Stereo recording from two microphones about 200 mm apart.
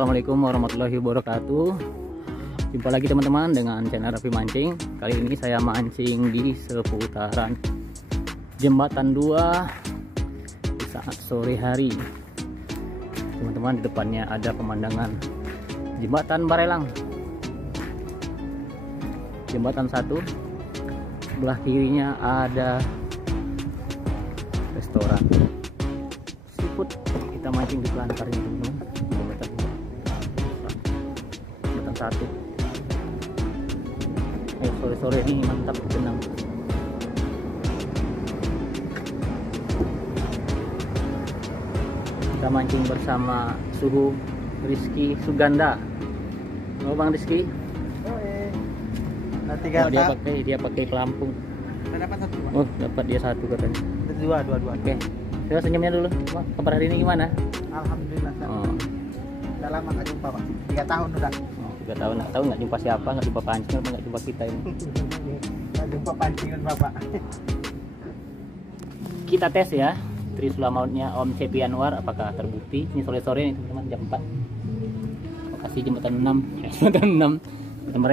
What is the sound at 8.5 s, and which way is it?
Speech, 20° right (ahead or behind).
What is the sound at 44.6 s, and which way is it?
Speech, 15° right (ahead or behind).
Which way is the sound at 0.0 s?
15° right (ahead or behind).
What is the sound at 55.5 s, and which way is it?
Speech, 15° right (ahead or behind).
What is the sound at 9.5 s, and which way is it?
Music, centre (ahead or behind).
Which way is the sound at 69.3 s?
10° right (ahead or behind).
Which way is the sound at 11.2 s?
15° right (ahead or behind).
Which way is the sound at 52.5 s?
20° right (ahead or behind).